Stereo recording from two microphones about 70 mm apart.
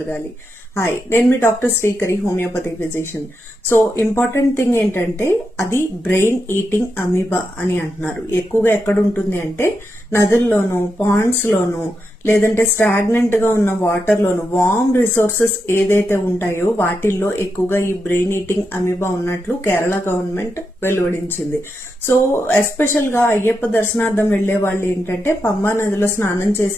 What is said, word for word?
Hi, నేను మీ doctor Srikari, homeopathy physician. So important thing ఏంటంటే అది బ్రెయిన్ ఈటింగ్ అమీబా అని అంటున్నారు. ఎక్కువగా ఎక్కడ ఉంటుంది అంటే నదుల్లోనూ, పాండ్స్ లోనూ, లేదంటే స్టాగ్నెంట్ గా ఉన్న వాటర్ లోను, వార్మ్ రిసోర్సెస్ ఏదైతే ఉంటాయో వాటిల్లో ఎక్కువగా ఈ బ్రెయిన్ ఈటింగ్ అమీబా ఉన్నట్లు కేరళ గవర్నమెంట్ వెలువడించింది. సో ఎస్పెషల్ గా అయ్యప్ప దర్శనార్థం వెళ్లే వాళ్ళు ఏంటంటే పంబా నదిలో స్నానం చేసి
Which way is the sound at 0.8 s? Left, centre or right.
Left.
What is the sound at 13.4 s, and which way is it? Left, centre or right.
Speech, left.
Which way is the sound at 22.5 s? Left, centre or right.
Left.